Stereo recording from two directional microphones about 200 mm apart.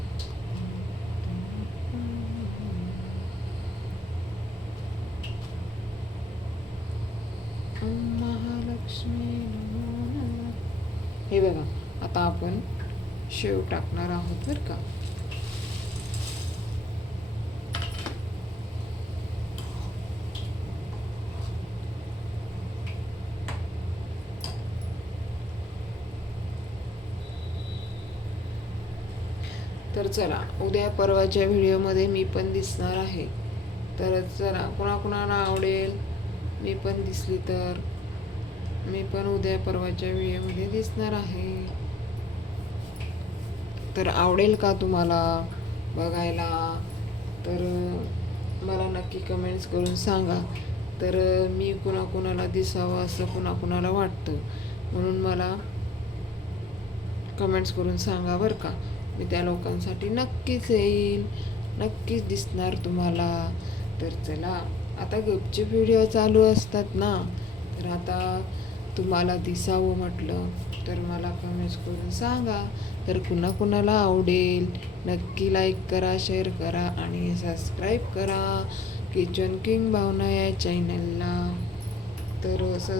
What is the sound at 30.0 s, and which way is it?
Speech, 50° left (ahead or behind).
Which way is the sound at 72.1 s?
50° left (ahead or behind).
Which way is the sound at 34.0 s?
50° left (ahead or behind).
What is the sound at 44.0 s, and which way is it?
A woman's voice, 40° left (ahead or behind).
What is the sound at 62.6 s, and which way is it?
Speech, 40° left (ahead or behind).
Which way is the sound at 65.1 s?
45° left (ahead or behind).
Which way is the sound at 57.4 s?
55° left (ahead or behind).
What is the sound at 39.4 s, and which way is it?
Speech, 50° left (ahead or behind).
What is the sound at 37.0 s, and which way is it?
Speech, 50° left (ahead or behind).